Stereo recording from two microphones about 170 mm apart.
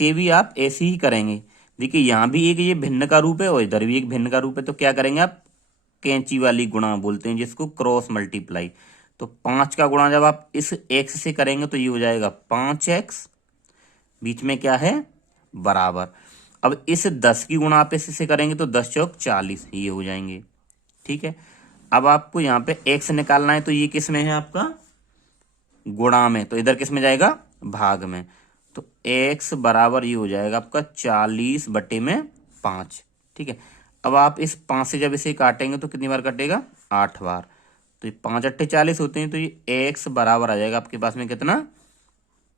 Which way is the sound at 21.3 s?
45° left (ahead or behind).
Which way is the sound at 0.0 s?
35° left (ahead or behind).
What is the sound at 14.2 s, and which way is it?
Speech, 50° left (ahead or behind).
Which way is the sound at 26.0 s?
55° left (ahead or behind).